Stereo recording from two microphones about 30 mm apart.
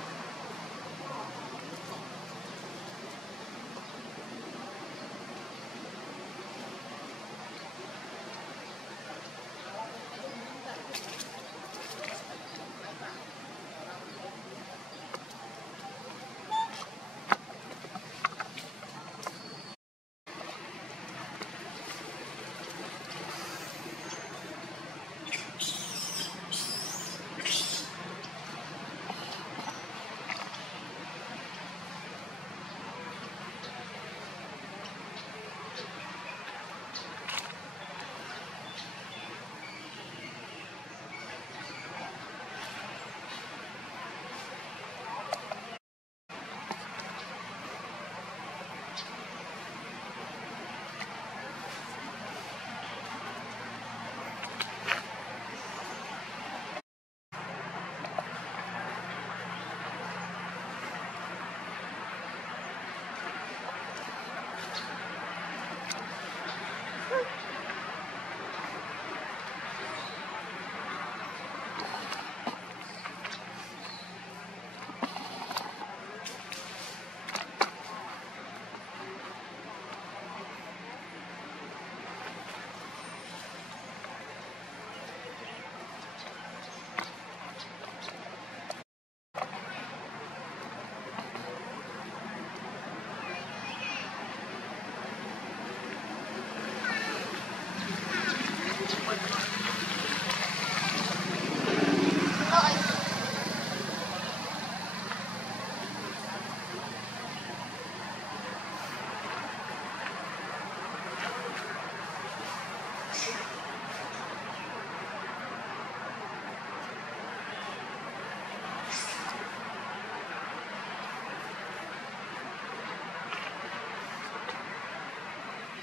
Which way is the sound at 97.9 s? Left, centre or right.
Left.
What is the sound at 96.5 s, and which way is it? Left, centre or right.
Vehicle, left.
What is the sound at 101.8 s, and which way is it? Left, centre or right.
Vehicle, centre.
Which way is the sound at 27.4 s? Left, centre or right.
Left.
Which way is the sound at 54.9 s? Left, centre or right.
Centre.